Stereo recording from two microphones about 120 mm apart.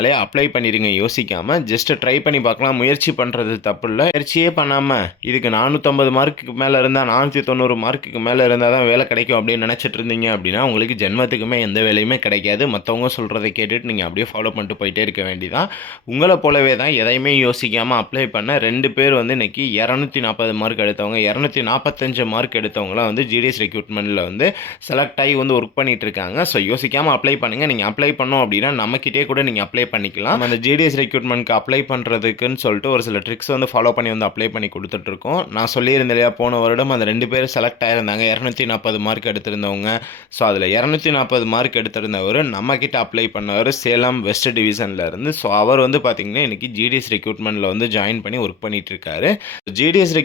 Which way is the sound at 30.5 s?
35° left (ahead or behind).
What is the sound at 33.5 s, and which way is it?
Speech, 20° left (ahead or behind).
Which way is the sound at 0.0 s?
35° left (ahead or behind).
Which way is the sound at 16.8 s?
20° left (ahead or behind).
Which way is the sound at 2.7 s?
20° left (ahead or behind).